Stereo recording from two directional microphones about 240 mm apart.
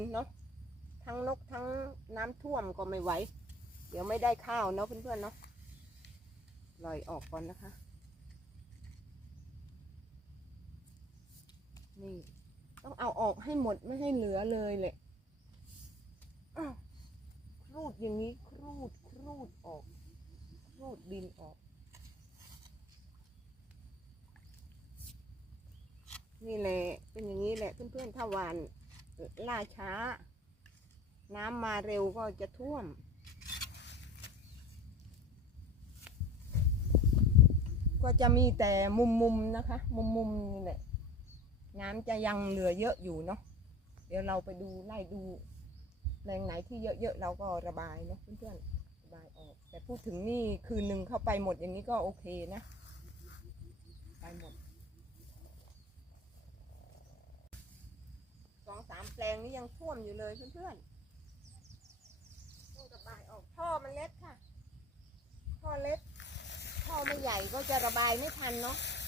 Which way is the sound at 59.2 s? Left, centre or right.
Centre.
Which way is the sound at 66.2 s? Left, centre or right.
Left.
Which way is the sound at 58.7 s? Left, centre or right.
Centre.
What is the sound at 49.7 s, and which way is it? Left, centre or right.
Speech, centre.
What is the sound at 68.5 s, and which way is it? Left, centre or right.
Speech, left.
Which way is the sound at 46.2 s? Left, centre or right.
Centre.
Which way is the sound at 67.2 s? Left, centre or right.
Centre.